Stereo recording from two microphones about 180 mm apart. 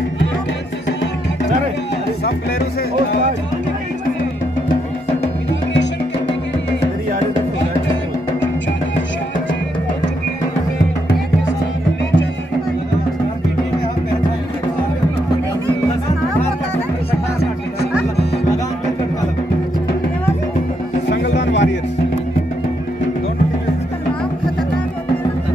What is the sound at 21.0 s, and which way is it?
Music, 75° left (ahead or behind).